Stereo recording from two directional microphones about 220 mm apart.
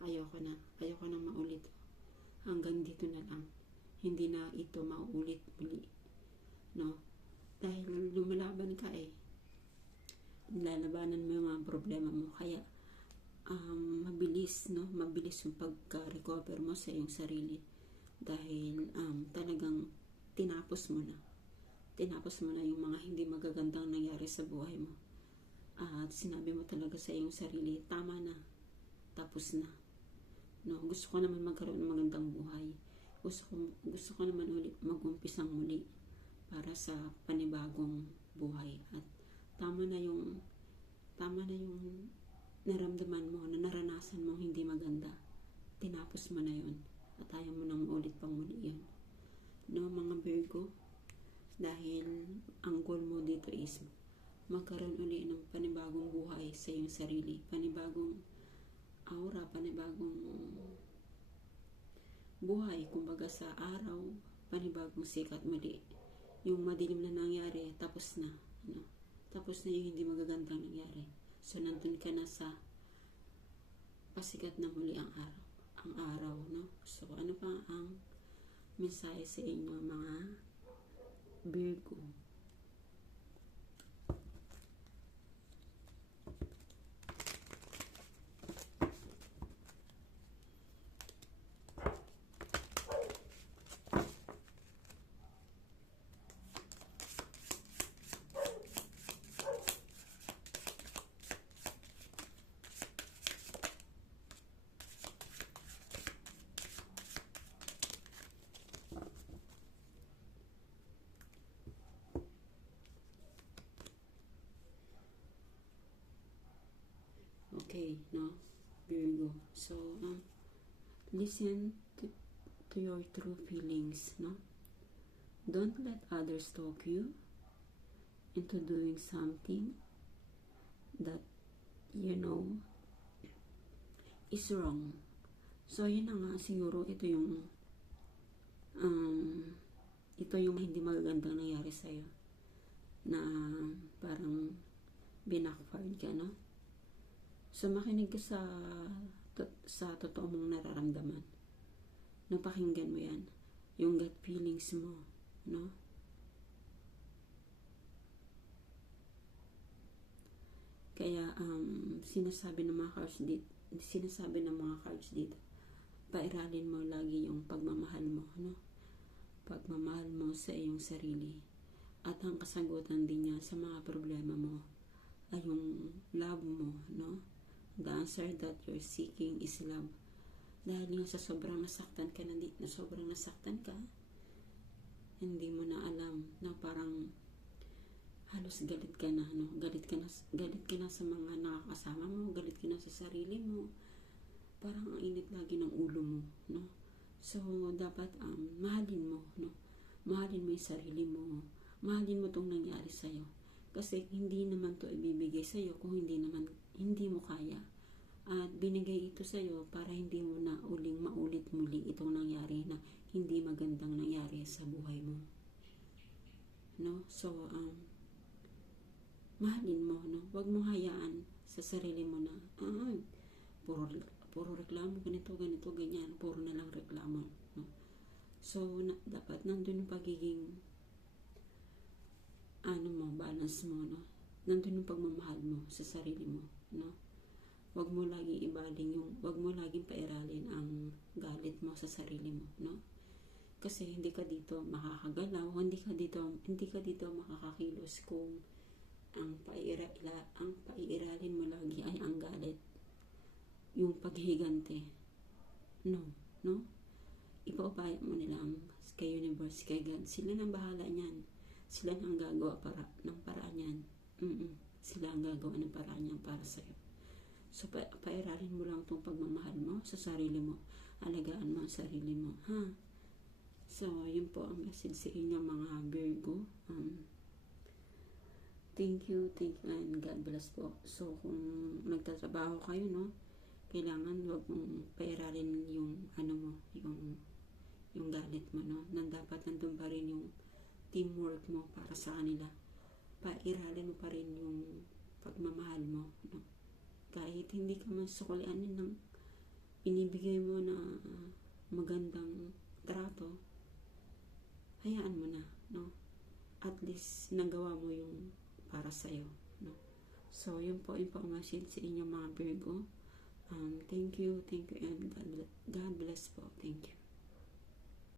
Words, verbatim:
Ayoko na. Ayoko na maulit. Hanggang dito na lang. Hindi na ito mauulit muli. No? Dahil lumalaban ka eh. Lalabanan mo yung mga problema mo. Kaya, um, mabilis, no? Mabilis yung pagka-recover mo sa iyong sarili. Dahil, um, talagang tinapos mo na. Tinapos mo na yung mga hindi magagandang nangyari sa buhay mo. At sinabi mo talaga sa iyong sarili, tama na. Tapos na. No? Gusto ko naman magkaroon ng magandang buhay. Gusto ko, gusto ko naman ulit mag-umpisang muli para sa panibagong buhay. At tama na yung tama na yung naramdaman mo, na naranasan mo hindi maganda. Tinapos mo na yun. At ayaw mo nang ulit pang muli yun. No, mga Virgo, dahil ang goal mo dito is magkaroon ulit ng panibagong buhay sa iyong sarili. Panibagong aura, panibagong buhay, kumbaga sa araw, panibagong sikat muli. Yung madilim na nangyari, tapos na. Ano? Tapos na yung hindi magagandang nangyari. So, nandun ka na sa pasikat na muli ang araw. Ang araw, no? So, ano pa ang mensahe sa inyo, mga Virgo? Okay, no? Virgo. So, um, listen to, to your true feelings, no? Don't let others talk you into doing something that, you know, is wrong. So, yun na nga, siguro, ito yung, um, ito yung hindi magagandang nangyari sa'yo. Na, parang, binackfired ka, no? So, makinig ka sa, to, sa totoo mong nararamdaman. Napakinggan mo yan. Yung gut feelings mo, no? Kaya, um, sinasabi ng mga cards dito, sinasabi ng mga cards dito, pairalin mo lagi yung pagmamahal mo, no? Pagmamahal mo sa iyong sarili. At ang kasagutan din niya sa mga problema mo ay yung love mo, no? The answer that you're seeking is love. Dahil nga sa sobrang nasaktan ka na, na sobrang nasaktan ka, hindi mo na alam na parang halos galit ka na, no? Galit ka na, galit ka na sa mga nakakasama mo, galit ka na sa sarili mo. Parang ang init lagi ng ulo mo, no? So, dapat um, mahalin mo, no? Mahalin mo yung sarili mo. Mahalin mo itong nangyari sa'yo. Kasi hindi naman to ibibigay sa'yo kung hindi naman, hindi mo kaya. At binigay ito sa'yo para hindi mo na uling maulit muli itong nangyari na hindi magandang nangyari sa buhay mo. No? So, um, mahalin mo, no? Huwag mong hayaan sa sarili mo na, ah, puro, puro reklamo, ganito, ganito, ganyan, puro na lang reklamo, no? So, na, dapat nandun yung pagiging, ano mo, balance mo, no? Nandun yung pagmamahal mo sa sarili mo, no? Huwag mo laging ibaling yung, huwag mo laging pairalin ang galit mo sa sarili mo, no? Kasi hindi ka dito makakagalaw, hindi ka dito, hindi ka dito makakakilos kung ang paira, ang paiiralin mo lagi ay ang galit, yung paghihigante. No, no? Ipaupaya mo nilang kay universe, kay God. Sila nang bahala niyan. Sila nang gagawa para, ng paraan yan. Mm-mm. Sila ang gagawa ng paraan yan para sa'yo. So, pa pairalin mo lang itong pagmamahal mo sa sarili mo. Alagaan mo ang sarili mo. Ha? So, yun po ang message sa inyo mga Virgo. Um, thank you, thank you, and God bless po. So, kung nagtatrabaho kayo, no? Kailangan wag mong pairalin yung ano mo, yung yung galit mo, no? Nang dapat nandun pa rin yung teamwork mo para sa kanila. Pairalin mo pa rin yung pagmamahal mo, no? Kahit hindi ka man sukulianin ng pinibigay mo na uh, magandang trato, hayaan mo na, no? At least nagawa mo yung para sa'yo, no? So, yun po, yun po ang message sa inyo mga Virgo. Um, thank you, thank you, and God bless po. Thank you.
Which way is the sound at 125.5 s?
20° right (ahead or behind).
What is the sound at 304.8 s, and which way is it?
Speech, 25° right (ahead or behind).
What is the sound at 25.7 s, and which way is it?
Speech, 25° right (ahead or behind).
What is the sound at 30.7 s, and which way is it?
Speech, 25° right (ahead or behind).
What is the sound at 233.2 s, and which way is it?
Speech, 25° right (ahead or behind).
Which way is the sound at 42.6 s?
25° right (ahead or behind).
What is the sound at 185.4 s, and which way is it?
Speech, 25° right (ahead or behind).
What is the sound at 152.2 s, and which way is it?
Speech, 25° right (ahead or behind).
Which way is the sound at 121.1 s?
20° right (ahead or behind).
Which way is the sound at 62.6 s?
25° right (ahead or behind).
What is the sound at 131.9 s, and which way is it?
Speech, 20° right (ahead or behind).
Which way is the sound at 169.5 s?
25° right (ahead or behind).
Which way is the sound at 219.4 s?
25° right (ahead or behind).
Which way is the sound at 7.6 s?
25° right (ahead or behind).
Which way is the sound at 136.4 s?
20° right (ahead or behind).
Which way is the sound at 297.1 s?
25° right (ahead or behind).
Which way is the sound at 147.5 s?
20° right (ahead or behind).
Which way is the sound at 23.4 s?
30° right (ahead or behind).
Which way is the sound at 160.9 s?
25° right (ahead or behind).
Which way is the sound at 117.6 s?
30° right (ahead or behind).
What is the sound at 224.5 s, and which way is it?
A woman's voice, 25° right (ahead or behind).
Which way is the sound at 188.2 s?
25° right (ahead or behind).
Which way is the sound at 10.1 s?
30° right (ahead or behind).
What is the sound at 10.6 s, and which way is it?
Speech, 25° right (ahead or behind).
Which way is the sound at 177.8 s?
25° right (ahead or behind).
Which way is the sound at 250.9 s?
25° right (ahead or behind).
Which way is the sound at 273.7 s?
25° right (ahead or behind).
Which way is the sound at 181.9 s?
30° right (ahead or behind).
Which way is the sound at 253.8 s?
25° right (ahead or behind).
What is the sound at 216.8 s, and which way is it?
A woman's voice, 25° right (ahead or behind).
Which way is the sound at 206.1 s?
25° right (ahead or behind).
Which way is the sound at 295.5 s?
25° right (ahead or behind).